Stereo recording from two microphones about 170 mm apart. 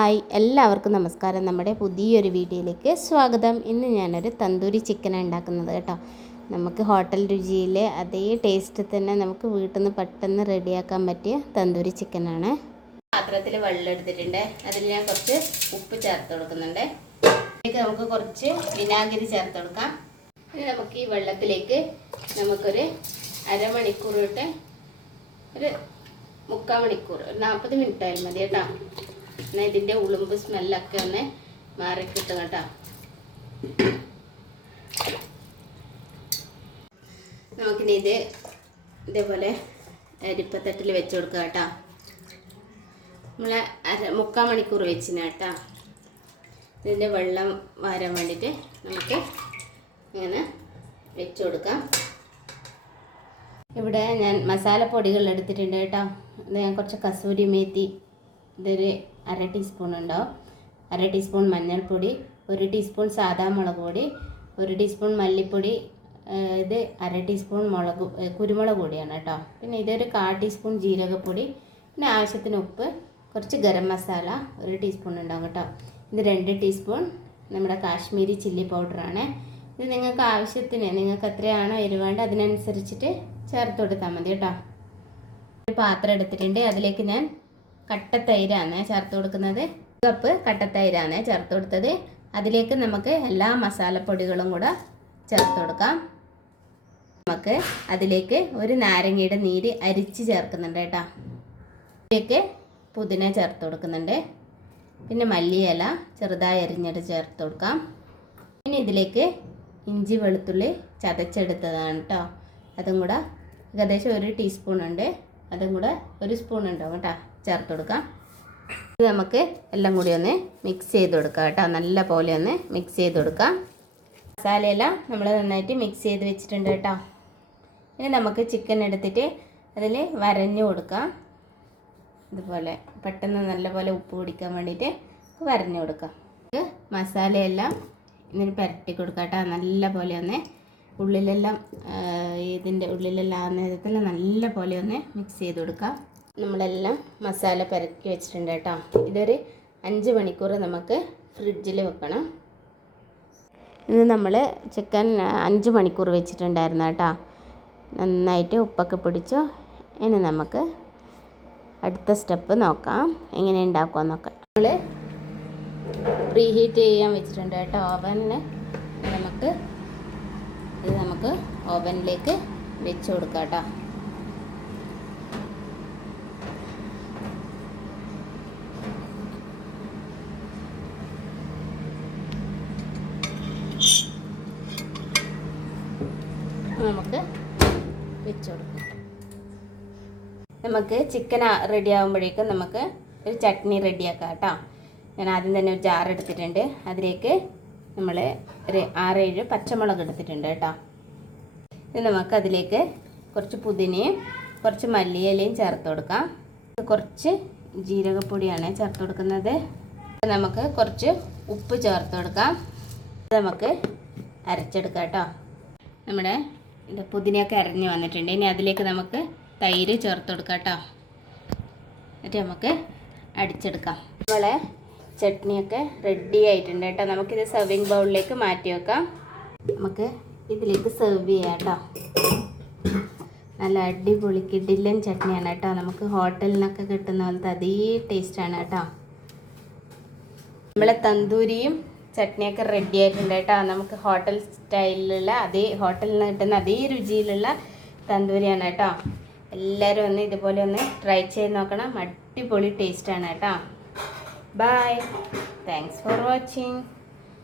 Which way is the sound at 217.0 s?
45° left (ahead or behind).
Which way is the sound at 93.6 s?
20° right (ahead or behind).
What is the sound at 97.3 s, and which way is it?
A woman's voice, 15° right (ahead or behind).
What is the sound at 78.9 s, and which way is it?
A woman's voice, 20° right (ahead or behind).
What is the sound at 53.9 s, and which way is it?
A woman's voice, 25° right (ahead or behind).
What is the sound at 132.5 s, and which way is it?
Speech, 15° right (ahead or behind).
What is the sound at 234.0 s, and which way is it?
A woman's voice, 5° left (ahead or behind).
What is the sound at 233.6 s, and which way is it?
A woman's voice, centre (ahead or behind).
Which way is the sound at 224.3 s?
5° right (ahead or behind).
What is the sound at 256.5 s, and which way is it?
A woman's voice, 5° right (ahead or behind).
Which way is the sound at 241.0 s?
Centre (ahead or behind).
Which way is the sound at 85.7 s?
25° right (ahead or behind).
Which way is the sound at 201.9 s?
5° right (ahead or behind).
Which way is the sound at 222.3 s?
25° left (ahead or behind).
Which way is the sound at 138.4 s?
10° right (ahead or behind).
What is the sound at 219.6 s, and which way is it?
A woman's voice, 35° left (ahead or behind).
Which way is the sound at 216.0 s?
30° left (ahead or behind).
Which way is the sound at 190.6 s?
Centre (ahead or behind).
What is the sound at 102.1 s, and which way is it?
A woman's voice, 20° right (ahead or behind).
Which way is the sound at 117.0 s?
15° right (ahead or behind).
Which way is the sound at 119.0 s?
25° right (ahead or behind).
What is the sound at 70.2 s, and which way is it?
A woman's voice, 20° right (ahead or behind).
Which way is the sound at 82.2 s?
25° right (ahead or behind).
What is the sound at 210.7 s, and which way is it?
A woman's voice, centre (ahead or behind).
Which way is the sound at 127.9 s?
15° right (ahead or behind).